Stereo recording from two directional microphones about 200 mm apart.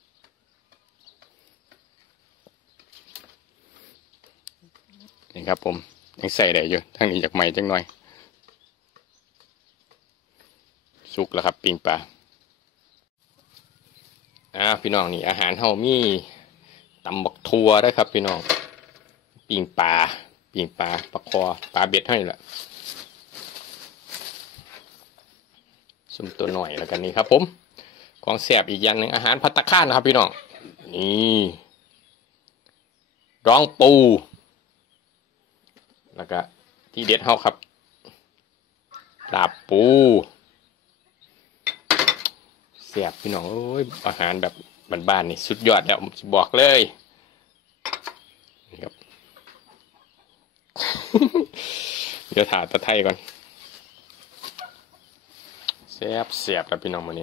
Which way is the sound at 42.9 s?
30° left (ahead or behind).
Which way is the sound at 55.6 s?
25° left (ahead or behind).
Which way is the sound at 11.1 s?
20° left (ahead or behind).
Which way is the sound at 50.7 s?
20° left (ahead or behind).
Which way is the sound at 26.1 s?
15° left (ahead or behind).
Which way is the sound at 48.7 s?
30° left (ahead or behind).